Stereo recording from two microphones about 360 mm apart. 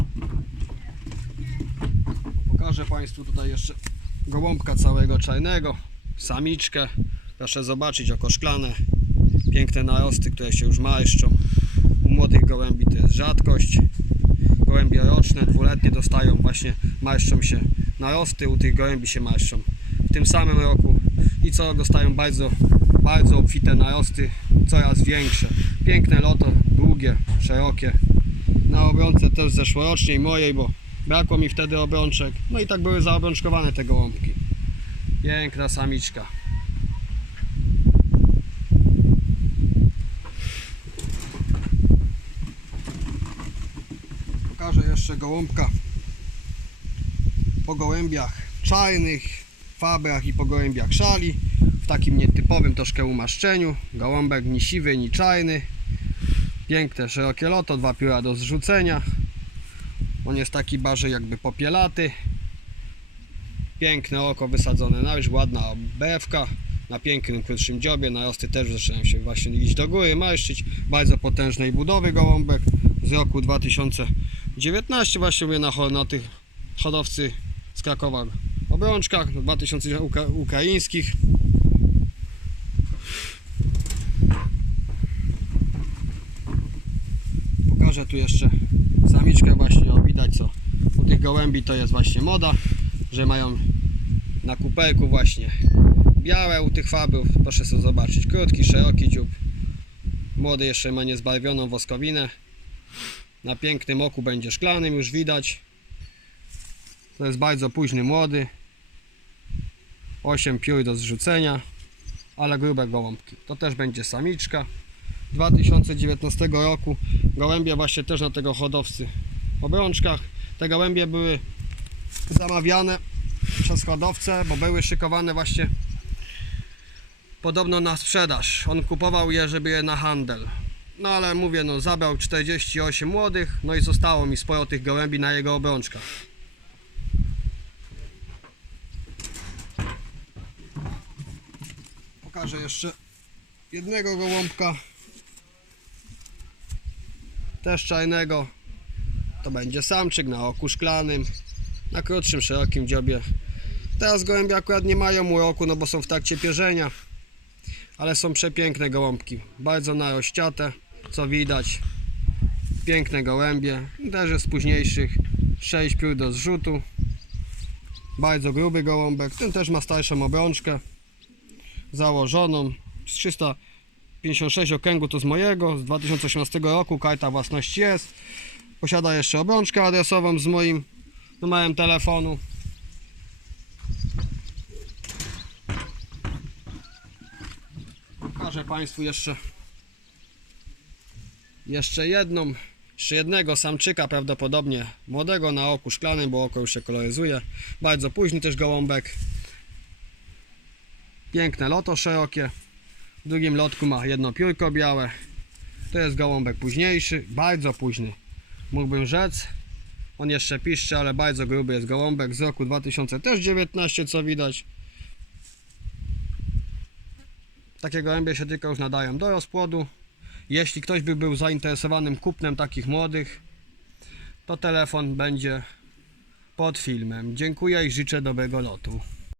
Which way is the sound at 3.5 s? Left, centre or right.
Centre.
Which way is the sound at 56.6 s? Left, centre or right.
Right.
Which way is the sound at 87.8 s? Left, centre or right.
Right.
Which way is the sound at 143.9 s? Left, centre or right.
Centre.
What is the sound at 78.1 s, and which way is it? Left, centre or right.
Speech, right.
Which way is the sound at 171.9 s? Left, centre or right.
Right.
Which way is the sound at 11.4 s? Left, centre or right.
Centre.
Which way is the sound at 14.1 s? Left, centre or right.
Right.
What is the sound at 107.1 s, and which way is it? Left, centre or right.
Speech, right.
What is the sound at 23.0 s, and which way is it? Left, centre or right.
Speech, right.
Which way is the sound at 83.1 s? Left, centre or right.
Centre.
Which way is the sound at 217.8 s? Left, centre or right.
Right.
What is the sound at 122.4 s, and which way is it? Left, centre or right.
A man's voice, right.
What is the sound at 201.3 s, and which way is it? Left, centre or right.
Speech, right.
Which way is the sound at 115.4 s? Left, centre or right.
Right.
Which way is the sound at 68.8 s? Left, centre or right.
Right.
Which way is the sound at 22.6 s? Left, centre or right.
Right.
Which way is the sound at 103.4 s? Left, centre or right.
Right.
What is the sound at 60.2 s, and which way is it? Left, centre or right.
Speech, right.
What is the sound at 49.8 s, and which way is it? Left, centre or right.
Speech, right.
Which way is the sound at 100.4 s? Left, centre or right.
Right.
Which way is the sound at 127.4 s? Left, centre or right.
Right.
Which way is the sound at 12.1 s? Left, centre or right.
Right.